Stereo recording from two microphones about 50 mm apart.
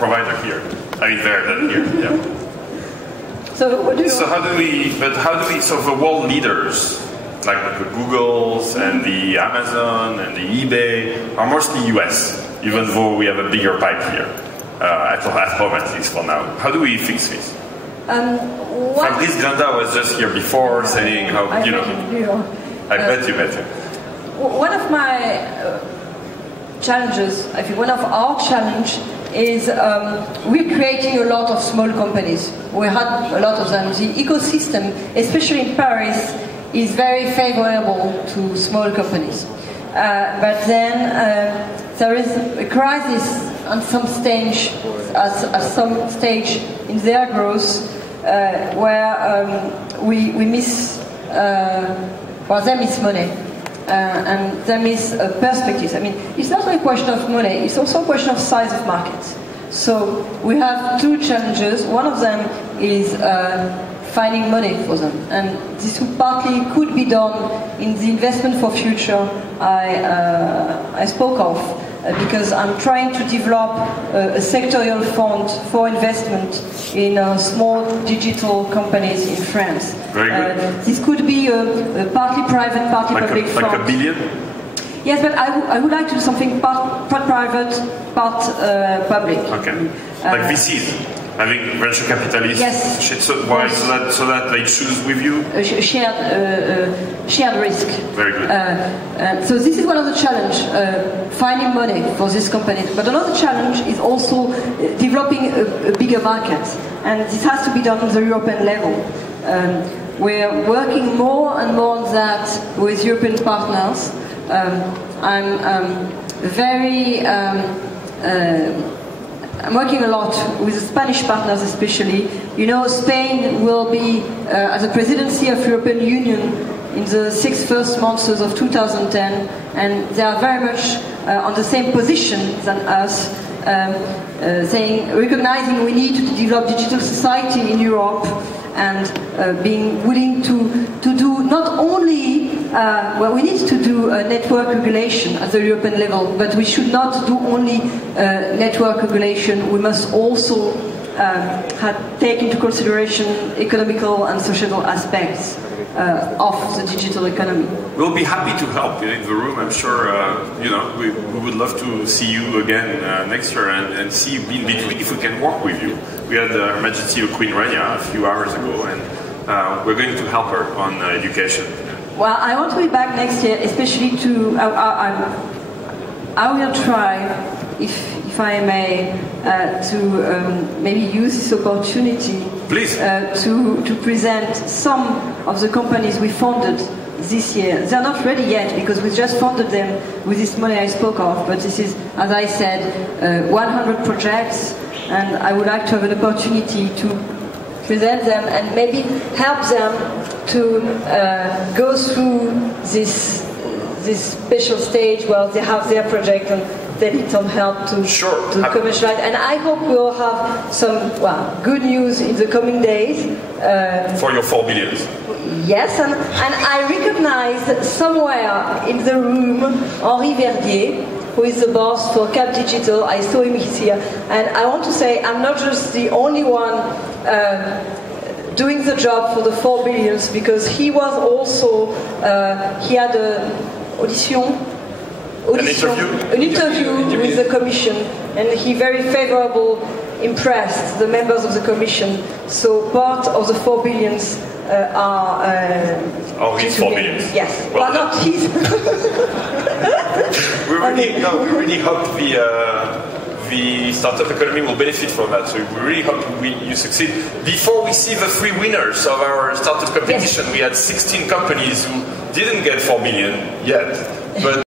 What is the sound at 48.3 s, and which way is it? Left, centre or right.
Speech, centre.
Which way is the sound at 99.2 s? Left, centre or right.
Right.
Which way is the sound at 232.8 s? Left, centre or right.
Right.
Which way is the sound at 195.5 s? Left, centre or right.
Centre.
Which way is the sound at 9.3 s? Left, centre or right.
Centre.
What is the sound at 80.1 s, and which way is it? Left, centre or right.
A man's voice, right.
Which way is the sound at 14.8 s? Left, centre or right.
Right.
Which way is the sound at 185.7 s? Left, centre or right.
Centre.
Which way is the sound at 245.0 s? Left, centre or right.
Right.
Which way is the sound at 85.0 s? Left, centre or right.
Right.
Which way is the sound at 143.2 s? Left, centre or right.
Right.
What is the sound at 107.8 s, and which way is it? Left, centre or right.
A woman's voice, right.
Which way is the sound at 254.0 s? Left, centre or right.
Right.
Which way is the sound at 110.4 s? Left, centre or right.
Right.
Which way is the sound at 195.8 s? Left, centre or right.
Right.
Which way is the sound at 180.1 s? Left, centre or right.
Centre.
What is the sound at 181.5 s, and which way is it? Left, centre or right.
A woman's voice, right.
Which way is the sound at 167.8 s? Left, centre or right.
Centre.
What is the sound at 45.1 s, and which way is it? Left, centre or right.
A woman's voice, right.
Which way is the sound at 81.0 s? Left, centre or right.
Right.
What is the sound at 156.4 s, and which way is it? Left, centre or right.
A woman's voice, right.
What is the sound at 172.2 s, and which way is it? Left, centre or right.
A woman's voice, right.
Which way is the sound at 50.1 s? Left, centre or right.
Right.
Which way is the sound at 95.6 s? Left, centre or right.
Right.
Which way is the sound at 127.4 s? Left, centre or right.
Right.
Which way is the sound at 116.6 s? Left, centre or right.
Right.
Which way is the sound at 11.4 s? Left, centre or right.
Right.